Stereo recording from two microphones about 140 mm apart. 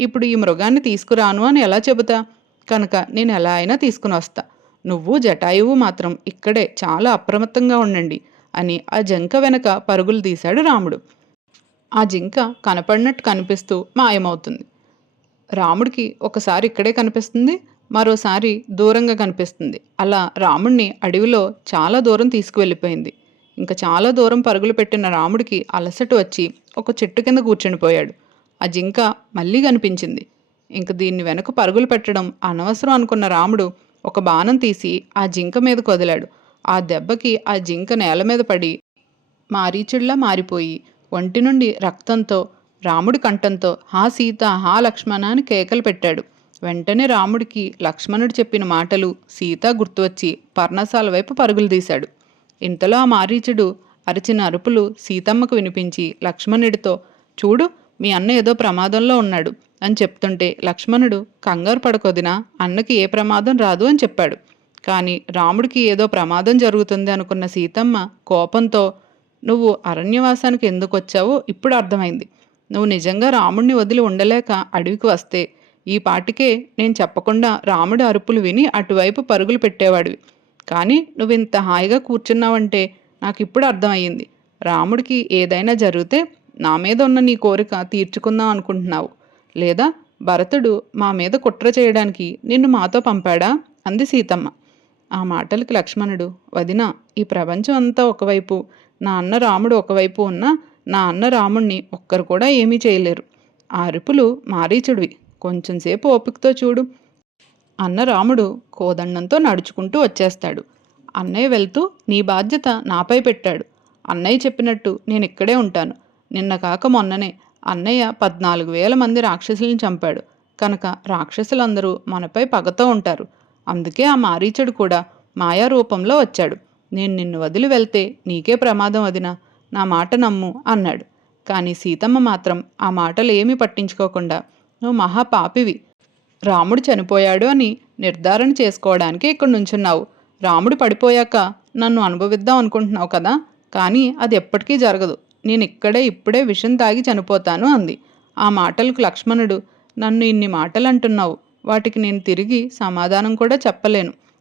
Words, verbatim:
ఇప్పుడు ఈ మృగాన్ని తీసుకురాను అని ఎలా చెబుతా? కనుక నేను ఎలా అయినా తీసుకుని వస్తా. నువ్వు జటాయువు మాత్రం ఇక్కడే చాలా అప్రమత్తంగా ఉండండి అని ఆ జింక వెనక పరుగులు తీశాడు రాముడు. ఆ జింక కనపడినట్టు కనిపిస్తూ మాయమవుతుంది. రాముడికి ఒకసారి ఇక్కడే కనిపిస్తుంది, మరోసారి దూరంగా కనిపిస్తుంది. అలా రాముడిని అడవిలో చాలా దూరం తీసుకువెళ్ళిపోయింది. ఇంకా చాలా దూరం పరుగులు పెట్టిన రాముడికి అలసట వచ్చి ఒక చెట్టు కింద కూర్చొనిపోయాడు. ఆ జింక మళ్ళీ కనిపించింది. ఇంక దీన్ని వెనక పరుగులు పెట్టడం అనవసరం అనుకున్న రాముడు ఒక బాణం తీసి ఆ జింక మీద కొదిలాడు. ఆ దెబ్బకి ఆ జింక నేల మీద పడి మారీచుడిలా మారిపోయి ఒంటి నుండి రక్తంతో రాముడి కంఠంతో హా సీత హా లక్ష్మణ అని కేకలు పెట్టాడు. వెంటనే రాముడికి లక్ష్మణుడు చెప్పిన మాటలు సీత గుర్తువచ్చి పర్ణశాల వైపు పరుగులు తీశాడు. ఇంతలో ఆ మారీచుడు అరిచిన అరుపులు సీతమ్మకు వినిపించి లక్ష్మణుడితో, చూడు మీ అన్న ఏదో ప్రమాదంలో ఉన్నాడు అని చెప్తుంటే లక్ష్మణుడు, కంగారు పడకొదినా, అన్నకి ఏ ప్రమాదం రాదు అని చెప్పాడు. కానీ రాముడికి ఏదో ప్రమాదం జరుగుతుంది అనుకున్న సీతమ్మ కోపంతో, నువ్వు అరణ్యవాసానికి ఎందుకు వచ్చావో ఇప్పుడు అర్థమైంది. నువ్వు నిజంగా రాముడిని వదిలి ఉండలేక అడవికి వస్తే ఈ పాటికే నేను చెప్పకుండా రాముడి అరుపులు విని అటువైపు పరుగులు పెట్టేవాడివి. కానీ నువ్వు ఇంత హాయిగా కూర్చున్నావంటే నాకు ఇప్పుడు అర్థమయ్యింది. రాముడికి ఏదైనా జరిగితే నా మీద ఉన్న నీ కోరిక తీర్చుకుందాం అనుకుంటున్నావు, లేదా భరతుడు మా మీద కుట్ర చేయడానికి నిన్ను మాతో పంపాడా అంది సీతమ్మ. ఆ మాటలకి లక్ష్మణుడు, వదినా, ఈ ప్రపంచం అంతా ఒకవైపు, నా అన్న రాముడు ఒకవైపు ఉన్నా నా అన్న రాముణ్ణి ఒక్కరు కూడా ఏమీ చేయలేరు. ఆ అరుపులు మారీచుడివి, కొంచెంసేపు ఓపికతో చూడు. అన్న రాముడు కోదండంతో నడుచుకుంటూ వచ్చేస్తాడు. అన్నయ్య వెళ్తూ నీ బాధ్యత నాపై పెట్టాడు. అన్నయ్య చెప్పినట్టు నేను ఇక్కడే ఉంటాను. నిన్న కాక మొన్ననే అన్నయ్య పద్నాలుగు వేల మంది రాక్షసులను చంపాడు. కనుక రాక్షసులందరూ మనపై పగతో ఉంటారు. అందుకే ఆ మారీచుడు కూడా మాయా రూపంలో వచ్చాడు. నేను నిన్ను వదిలి వెళ్తే నీకే ప్రమాదం వదినా, నా మాట నమ్ము అన్నాడు. కానీ సీతమ్మ మాత్రం ఆ మాటలు ఏమీ పట్టించుకోకుండా, నువ్వు మహాపాపివి, రాముడు చనిపోయాడు అని నిర్ధారణ చేసుకోవడానికి ఇక్కడ నుంచున్నావు. రాముడు పడిపోయాక నన్ను అనుభవిద్దాం అనుకుంటున్నావు కదా, కానీ అది ఎప్పటికీ జరగదు. నేను ఇక్కడే ఇప్పుడే విషం తాగి చనిపోతాను అంది. ఆ మాటలకు లక్ష్మణుడు, నన్ను ఇన్ని మాటలు అంటున్నావు, వాటికి నేను తిరిగి సమాధానం కూడా చెప్పలేను.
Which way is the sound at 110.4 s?
40° right (ahead or behind).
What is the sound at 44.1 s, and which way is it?
Speech, 30° right (ahead or behind).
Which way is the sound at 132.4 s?
25° right (ahead or behind).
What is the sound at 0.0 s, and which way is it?
Speech, 35° right (ahead or behind).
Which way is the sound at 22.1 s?
35° right (ahead or behind).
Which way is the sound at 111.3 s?
30° right (ahead or behind).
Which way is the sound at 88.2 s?
30° right (ahead or behind).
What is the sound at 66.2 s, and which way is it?
Speech, 40° right (ahead or behind).